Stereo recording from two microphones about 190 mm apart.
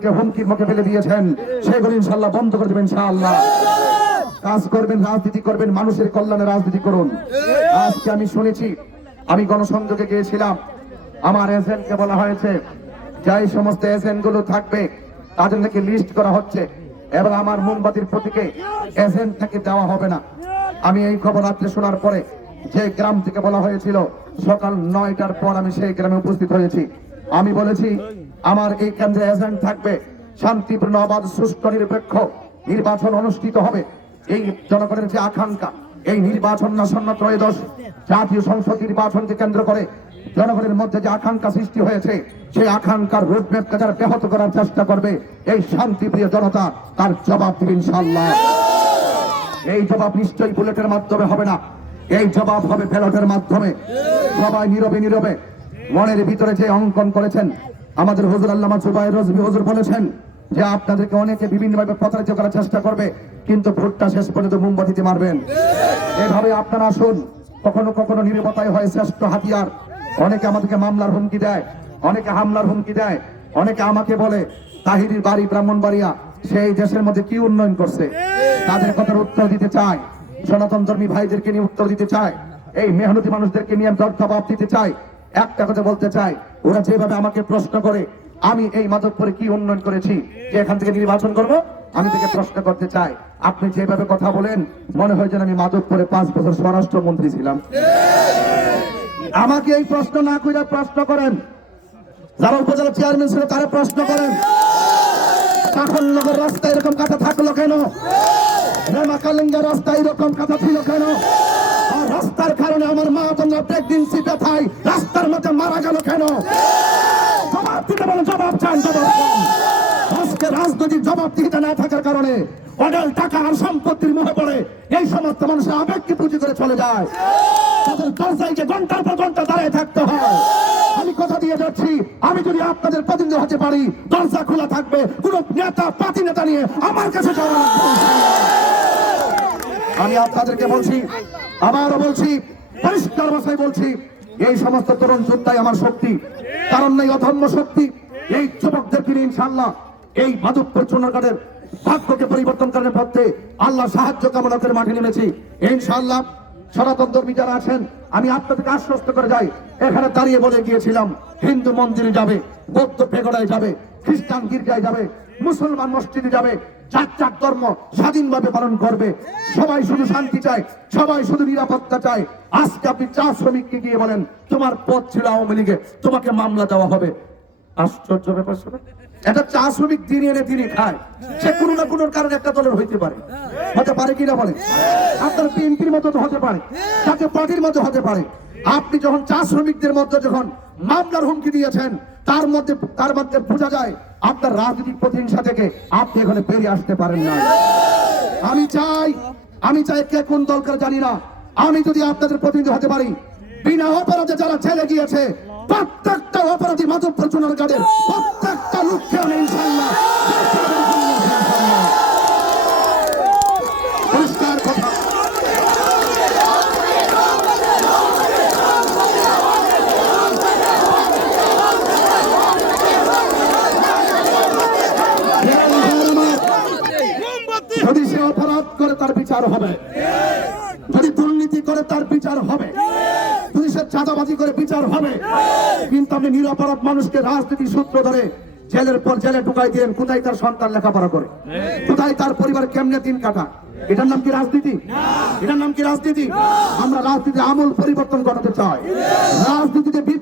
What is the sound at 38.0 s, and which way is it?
Speech, 10° left (ahead or behind).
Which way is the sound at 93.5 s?
10° left (ahead or behind).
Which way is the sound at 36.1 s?
15° left (ahead or behind).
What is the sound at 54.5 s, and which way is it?
A man's voice, 15° left (ahead or behind).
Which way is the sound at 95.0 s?
15° left (ahead or behind).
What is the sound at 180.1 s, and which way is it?
A man's voice, 15° left (ahead or behind).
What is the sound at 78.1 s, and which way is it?
Speech, 40° right (ahead or behind).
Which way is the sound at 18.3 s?
35° left (ahead or behind).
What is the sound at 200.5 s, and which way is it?
A man's voice, 15° left (ahead or behind).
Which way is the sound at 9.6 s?
15° left (ahead or behind).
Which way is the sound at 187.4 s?
20° left (ahead or behind).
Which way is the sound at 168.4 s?
15° left (ahead or behind).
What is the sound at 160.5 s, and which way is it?
A man's voice, centre (ahead or behind).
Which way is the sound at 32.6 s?
15° left (ahead or behind).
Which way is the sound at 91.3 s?
10° left (ahead or behind).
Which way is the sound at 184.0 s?
15° left (ahead or behind).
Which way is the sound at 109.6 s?
15° left (ahead or behind).